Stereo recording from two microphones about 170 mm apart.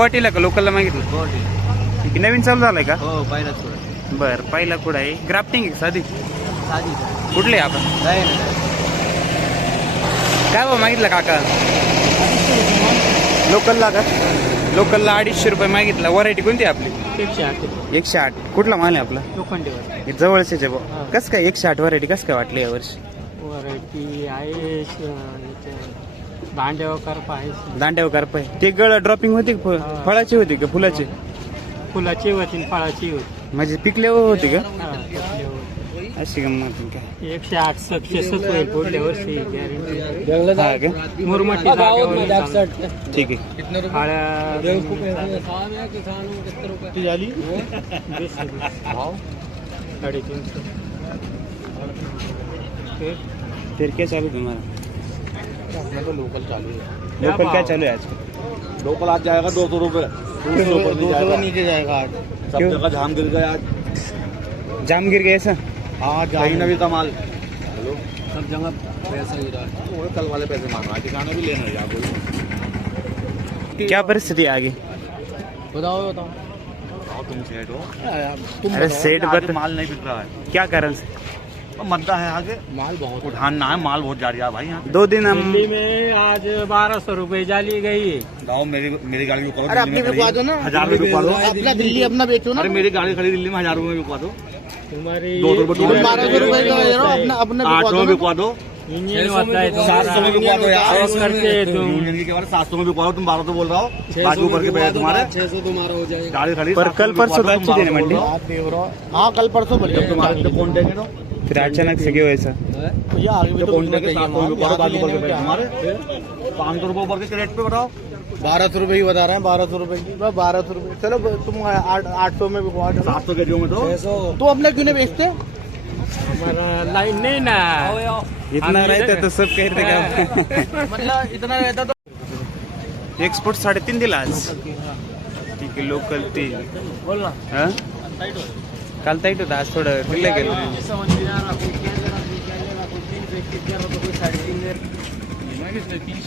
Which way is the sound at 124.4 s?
30° right (ahead or behind).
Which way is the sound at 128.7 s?
45° left (ahead or behind).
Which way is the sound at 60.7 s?
45° right (ahead or behind).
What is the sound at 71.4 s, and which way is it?
Speech, 45° right (ahead or behind).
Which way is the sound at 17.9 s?
25° right (ahead or behind).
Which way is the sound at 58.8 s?
35° right (ahead or behind).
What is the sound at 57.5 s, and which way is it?
Speech, 75° right (ahead or behind).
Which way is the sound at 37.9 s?
45° right (ahead or behind).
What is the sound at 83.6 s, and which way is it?
Speech, 5° right (ahead or behind).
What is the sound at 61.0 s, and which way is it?
Speech, 30° right (ahead or behind).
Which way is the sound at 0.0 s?
Centre (ahead or behind).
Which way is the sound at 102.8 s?
25° right (ahead or behind).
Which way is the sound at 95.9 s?
30° right (ahead or behind).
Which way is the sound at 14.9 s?
Centre (ahead or behind).